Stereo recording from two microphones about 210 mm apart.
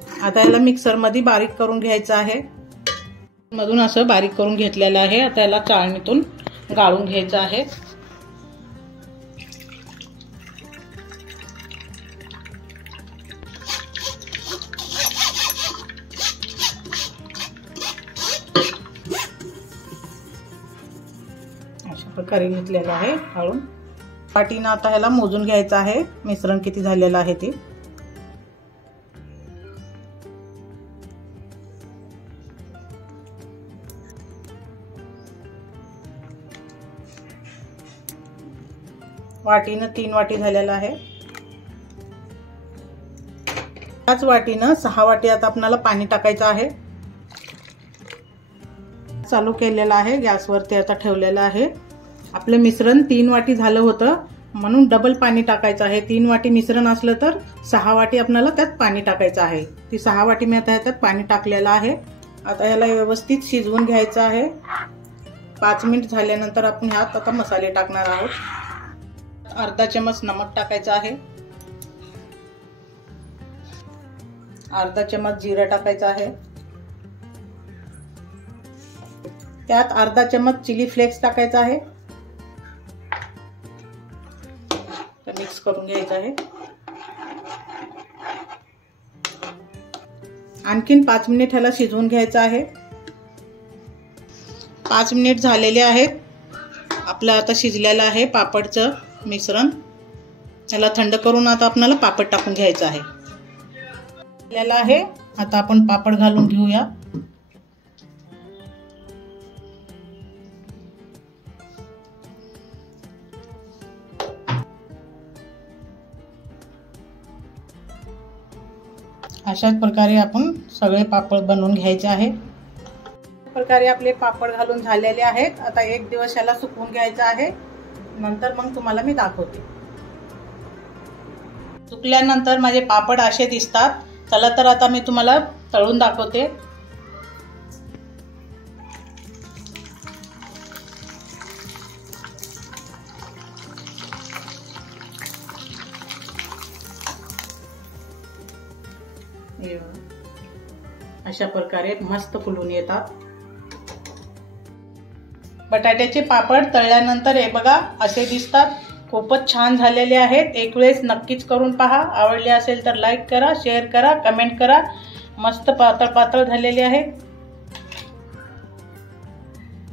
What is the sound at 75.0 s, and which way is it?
Speech, 45° right (ahead or behind).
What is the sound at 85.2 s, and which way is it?
Speech, 55° right (ahead or behind).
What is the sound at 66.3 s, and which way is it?
Speech, 50° right (ahead or behind).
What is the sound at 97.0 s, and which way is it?
Speech, 40° right (ahead or behind).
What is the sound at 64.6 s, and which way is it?
Music, centre (ahead or behind).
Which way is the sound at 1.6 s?
35° right (ahead or behind).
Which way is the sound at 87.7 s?
Centre (ahead or behind).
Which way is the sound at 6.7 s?
40° right (ahead or behind).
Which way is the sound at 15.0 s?
Centre (ahead or behind).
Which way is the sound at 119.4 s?
35° right (ahead or behind).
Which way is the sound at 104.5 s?
40° right (ahead or behind).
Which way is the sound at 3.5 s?
40° right (ahead or behind).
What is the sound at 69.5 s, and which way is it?
Speech, 45° right (ahead or behind).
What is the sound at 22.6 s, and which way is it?
Speech, 45° right (ahead or behind).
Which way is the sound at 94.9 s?
35° right (ahead or behind).